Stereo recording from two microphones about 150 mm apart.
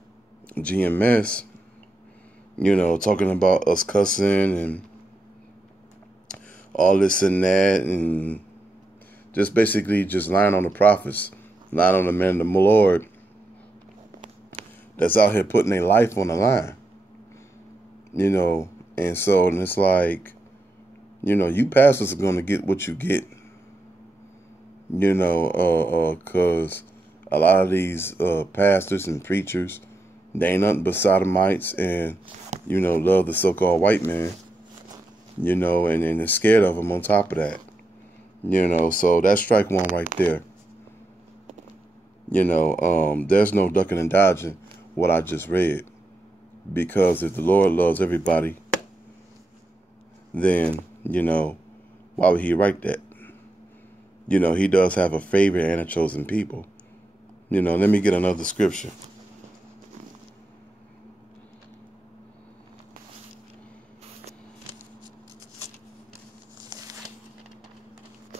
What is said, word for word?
G M S, you know, talking about us cussing and all this and that, and just basically just lying on the prophets, lying on the men of the Lord that's out here putting their life on the line, you know. And so and it's like, you know, you pastors are going to get what you get, you know, uh, uh, cause a lot of these uh, pastors and preachers, they ain't nothing but sodomites and, you know, love the so-called white man, you know, and, and they're scared of them on top of that, you know. So that's strike one right there. You know, um, there's no ducking and dodging what I just read, because if the Lord loves everybody, then, you know, why would he write that? You know, he does have a favorite and a chosen people. You know, let me get another scripture.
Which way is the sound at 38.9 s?
65° left (ahead or behind).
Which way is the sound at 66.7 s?
25° right (ahead or behind).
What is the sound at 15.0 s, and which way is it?
Speech, 10° left (ahead or behind).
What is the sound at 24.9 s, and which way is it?
Speech, 15° left (ahead or behind).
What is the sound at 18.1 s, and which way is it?
Speech, 15° left (ahead or behind).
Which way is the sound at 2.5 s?
10° left (ahead or behind).